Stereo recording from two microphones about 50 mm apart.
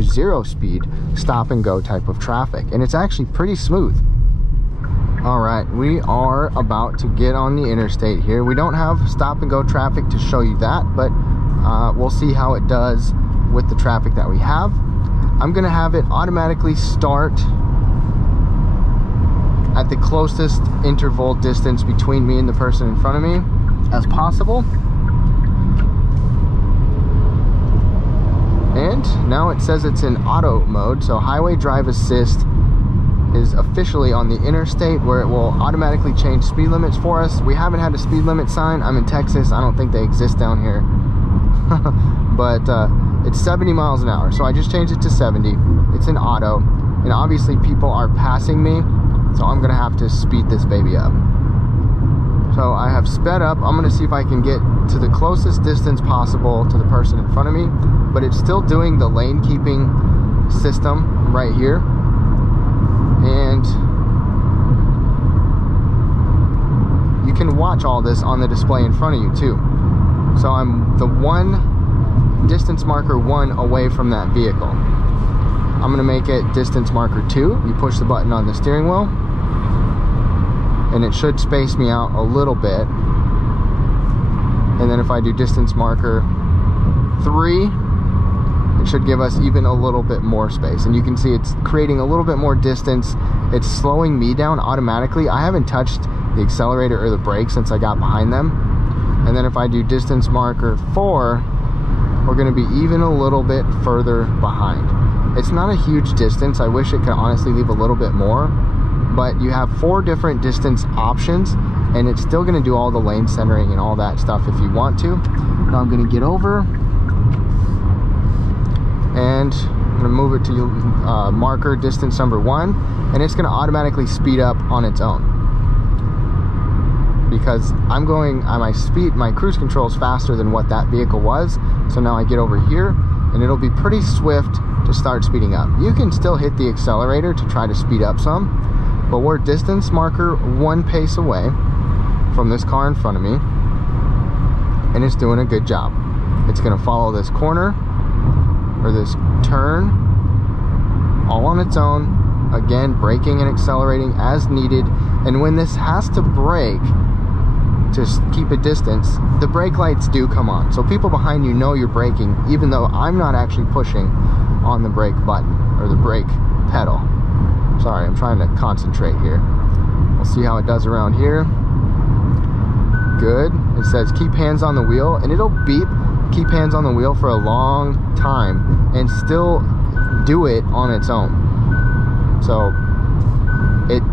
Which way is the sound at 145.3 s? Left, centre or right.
Centre.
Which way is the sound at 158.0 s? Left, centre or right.
Centre.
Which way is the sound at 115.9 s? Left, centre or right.
Centre.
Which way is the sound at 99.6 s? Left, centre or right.
Centre.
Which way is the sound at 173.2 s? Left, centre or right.
Centre.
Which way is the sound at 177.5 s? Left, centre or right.
Centre.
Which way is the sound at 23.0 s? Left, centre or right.
Centre.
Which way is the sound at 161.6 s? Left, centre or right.
Centre.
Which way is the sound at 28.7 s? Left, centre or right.
Centre.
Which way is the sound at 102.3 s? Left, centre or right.
Centre.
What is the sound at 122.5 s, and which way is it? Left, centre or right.
Speech, centre.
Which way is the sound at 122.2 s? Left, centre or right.
Right.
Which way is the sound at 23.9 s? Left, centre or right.
Centre.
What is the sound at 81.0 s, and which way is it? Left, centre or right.
Speech, centre.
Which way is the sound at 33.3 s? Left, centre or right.
Centre.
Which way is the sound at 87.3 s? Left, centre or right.
Centre.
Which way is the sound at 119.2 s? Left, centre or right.
Centre.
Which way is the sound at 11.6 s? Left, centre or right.
Centre.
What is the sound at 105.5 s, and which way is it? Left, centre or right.
Speech, centre.